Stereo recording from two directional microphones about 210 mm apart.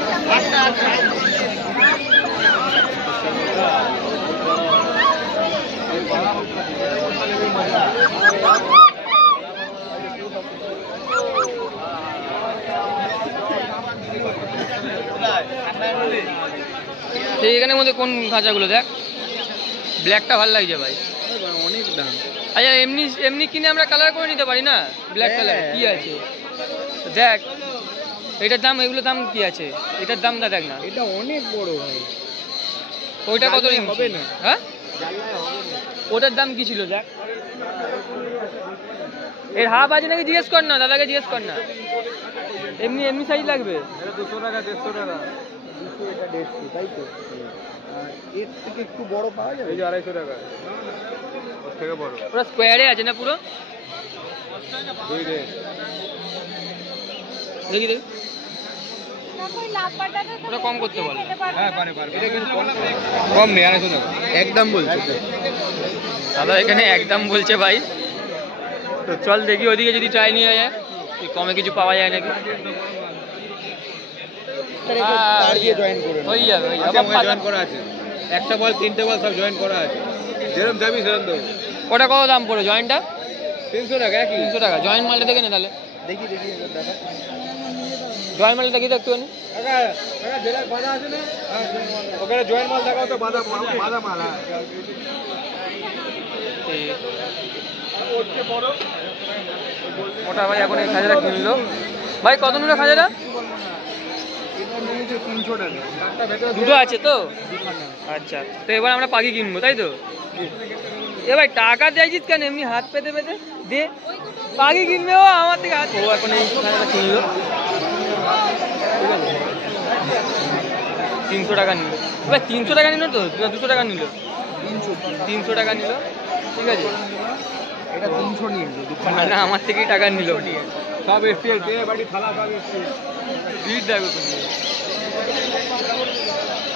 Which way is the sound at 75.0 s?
10° right (ahead or behind).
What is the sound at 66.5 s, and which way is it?
A man's voice, centre (ahead or behind).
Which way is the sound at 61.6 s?
55° right (ahead or behind).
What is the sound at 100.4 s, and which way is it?
Speech, centre (ahead or behind).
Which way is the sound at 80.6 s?
5° left (ahead or behind).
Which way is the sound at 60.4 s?
15° right (ahead or behind).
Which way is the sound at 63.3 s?
45° right (ahead or behind).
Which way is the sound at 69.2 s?
10° right (ahead or behind).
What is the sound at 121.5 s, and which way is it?
A man's voice, 5° right (ahead or behind).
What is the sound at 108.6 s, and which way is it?
Speech, centre (ahead or behind).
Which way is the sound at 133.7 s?
Centre (ahead or behind).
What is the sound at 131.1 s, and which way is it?
A man's voice, 55° right (ahead or behind).